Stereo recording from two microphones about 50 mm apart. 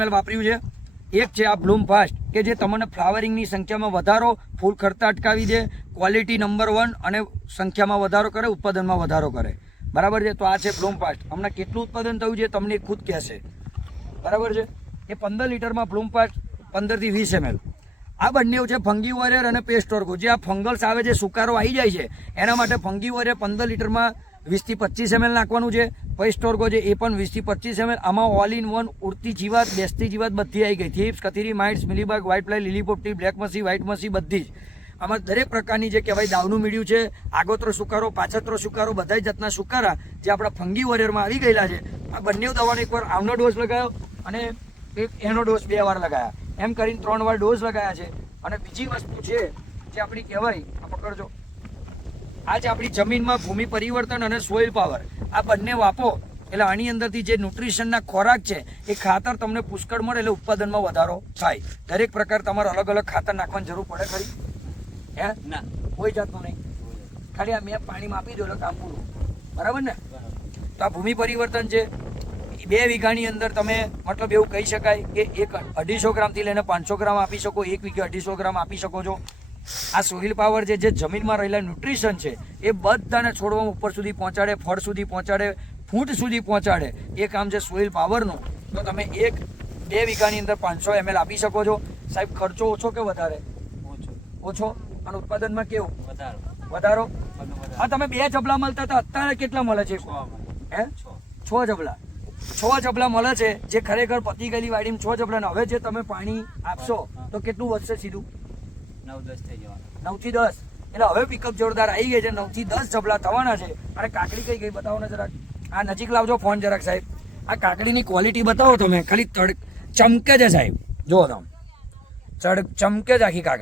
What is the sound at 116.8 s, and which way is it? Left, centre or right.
Speech, right.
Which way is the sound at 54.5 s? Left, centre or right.
Centre.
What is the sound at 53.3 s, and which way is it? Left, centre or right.
Speech, centre.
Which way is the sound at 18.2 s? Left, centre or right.
Right.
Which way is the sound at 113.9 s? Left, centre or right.
Right.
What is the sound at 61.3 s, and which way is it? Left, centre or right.
Speech, centre.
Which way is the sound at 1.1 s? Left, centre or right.
Right.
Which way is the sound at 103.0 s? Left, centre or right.
Right.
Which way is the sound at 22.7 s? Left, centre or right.
Right.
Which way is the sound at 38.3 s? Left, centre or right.
Right.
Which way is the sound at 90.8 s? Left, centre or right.
Right.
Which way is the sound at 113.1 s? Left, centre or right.
Right.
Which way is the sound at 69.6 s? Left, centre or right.
Centre.